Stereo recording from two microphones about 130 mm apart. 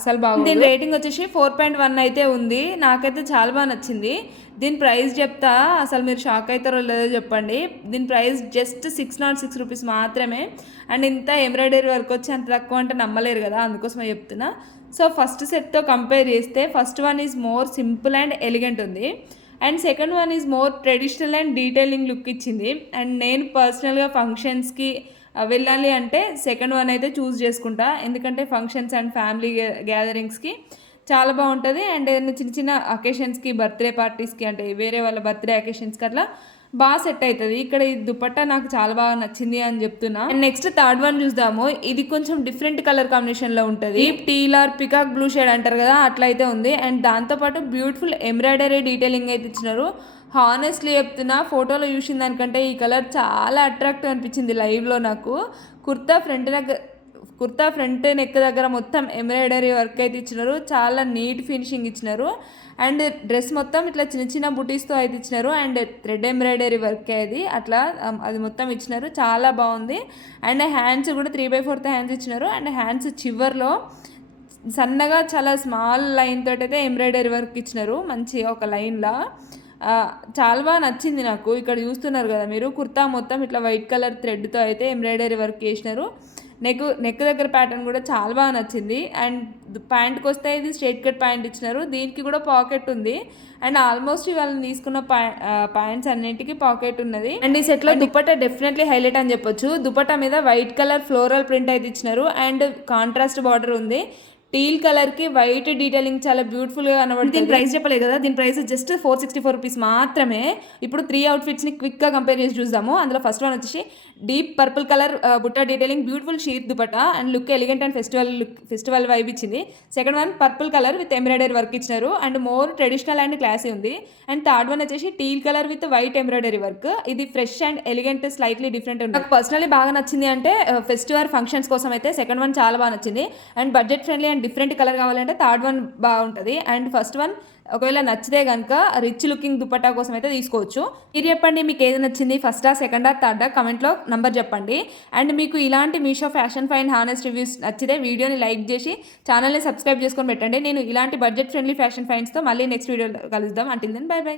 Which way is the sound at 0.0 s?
45° left (ahead or behind).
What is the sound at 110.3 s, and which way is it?
A woman's voice, 45° left (ahead or behind).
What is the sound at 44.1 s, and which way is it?
A woman's voice, 50° left (ahead or behind).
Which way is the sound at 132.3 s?
45° left (ahead or behind).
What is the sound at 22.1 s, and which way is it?
A woman's voice, 55° left (ahead or behind).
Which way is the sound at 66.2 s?
40° left (ahead or behind).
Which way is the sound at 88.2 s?
40° left (ahead or behind).